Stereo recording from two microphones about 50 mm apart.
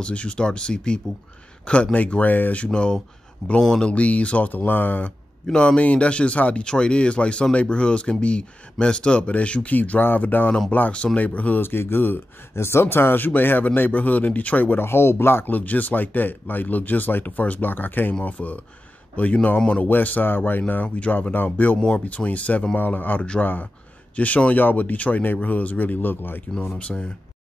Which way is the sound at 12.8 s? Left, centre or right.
Left.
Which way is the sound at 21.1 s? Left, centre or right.
Left.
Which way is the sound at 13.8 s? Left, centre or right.
Left.